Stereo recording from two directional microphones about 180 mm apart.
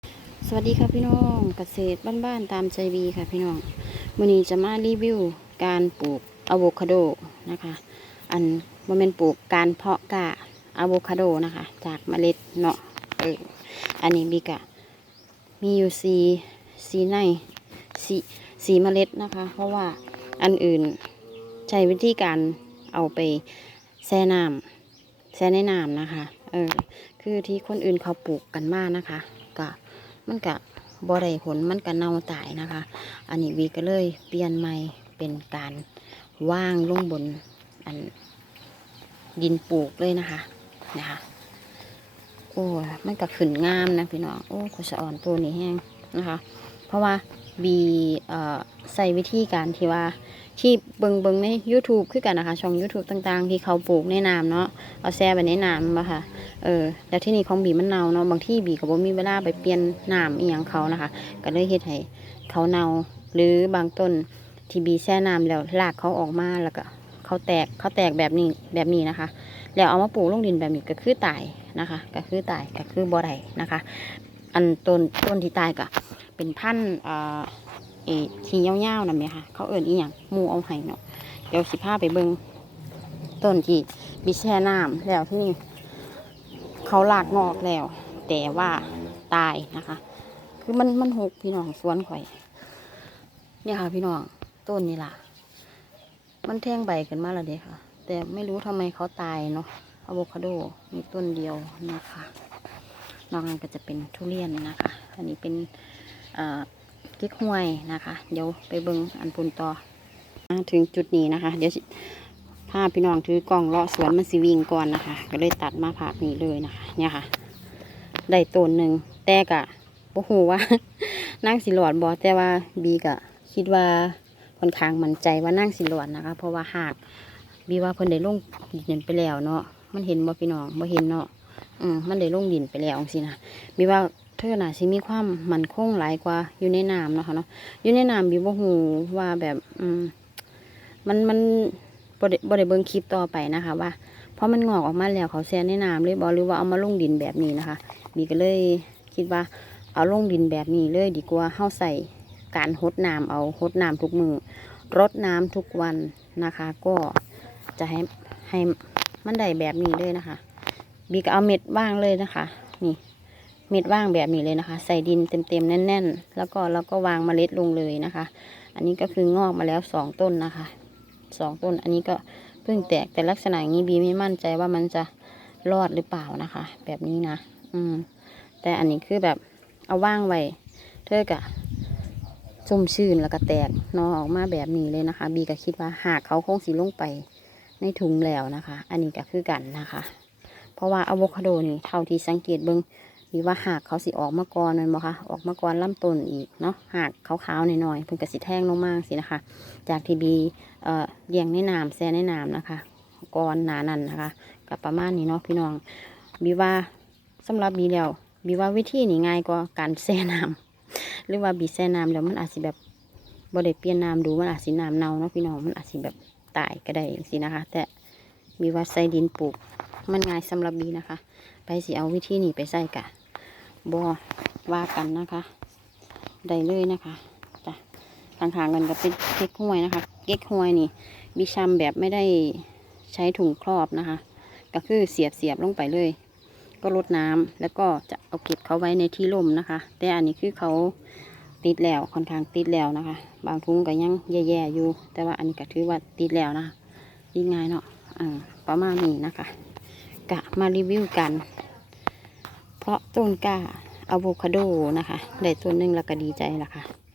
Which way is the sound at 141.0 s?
5° left (ahead or behind).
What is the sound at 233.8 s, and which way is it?
Speech, centre (ahead or behind).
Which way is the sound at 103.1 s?
5° left (ahead or behind).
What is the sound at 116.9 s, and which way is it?
Speech, centre (ahead or behind).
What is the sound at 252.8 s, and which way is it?
Speech, centre (ahead or behind).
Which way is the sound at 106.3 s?
Centre (ahead or behind).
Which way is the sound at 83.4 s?
10° left (ahead or behind).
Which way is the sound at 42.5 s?
5° left (ahead or behind).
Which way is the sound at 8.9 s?
Centre (ahead or behind).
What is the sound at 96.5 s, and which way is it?
Speech, centre (ahead or behind).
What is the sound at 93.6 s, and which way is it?
A woman's voice, centre (ahead or behind).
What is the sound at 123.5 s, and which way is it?
Speech, 30° left (ahead or behind).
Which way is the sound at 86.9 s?
15° left (ahead or behind).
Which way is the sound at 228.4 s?
Centre (ahead or behind).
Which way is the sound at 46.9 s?
Centre (ahead or behind).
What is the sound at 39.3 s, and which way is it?
Speech, centre (ahead or behind).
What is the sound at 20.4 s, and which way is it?
Speech, centre (ahead or behind).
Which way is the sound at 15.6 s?
Centre (ahead or behind).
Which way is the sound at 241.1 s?
10° left (ahead or behind).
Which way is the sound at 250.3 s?
5° right (ahead or behind).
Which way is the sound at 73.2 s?
10° right (ahead or behind).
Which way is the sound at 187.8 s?
15° left (ahead or behind).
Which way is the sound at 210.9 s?
Centre (ahead or behind).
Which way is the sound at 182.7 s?
15° left (ahead or behind).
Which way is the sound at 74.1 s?
5° left (ahead or behind).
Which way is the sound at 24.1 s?
Centre (ahead or behind).